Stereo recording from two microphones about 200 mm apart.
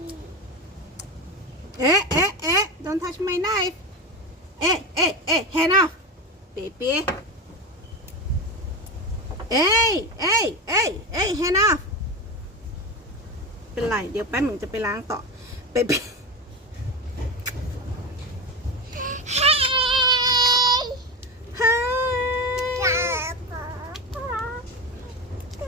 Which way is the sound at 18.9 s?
40° right (ahead or behind).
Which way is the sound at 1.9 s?
15° right (ahead or behind).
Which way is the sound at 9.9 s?
15° right (ahead or behind).